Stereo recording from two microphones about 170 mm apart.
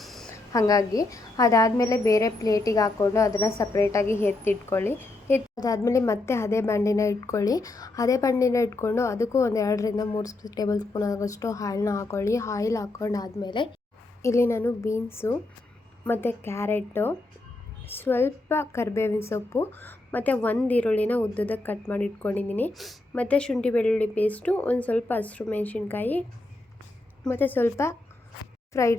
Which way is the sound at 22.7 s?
Centre (ahead or behind).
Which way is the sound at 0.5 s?
20° left (ahead or behind).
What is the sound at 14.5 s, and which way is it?
A woman's voice, 15° left (ahead or behind).